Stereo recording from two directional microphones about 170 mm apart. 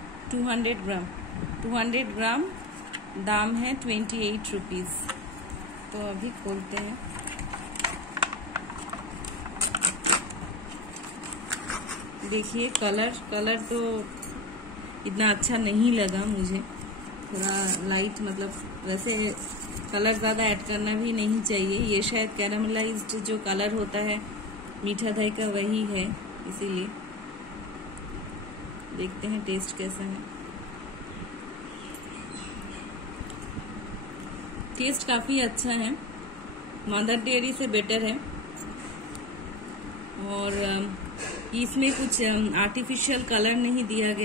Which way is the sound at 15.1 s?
35° right (ahead or behind).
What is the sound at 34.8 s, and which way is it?
Speech, 35° right (ahead or behind).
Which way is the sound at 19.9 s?
30° right (ahead or behind).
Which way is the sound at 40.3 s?
35° right (ahead or behind).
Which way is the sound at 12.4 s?
30° right (ahead or behind).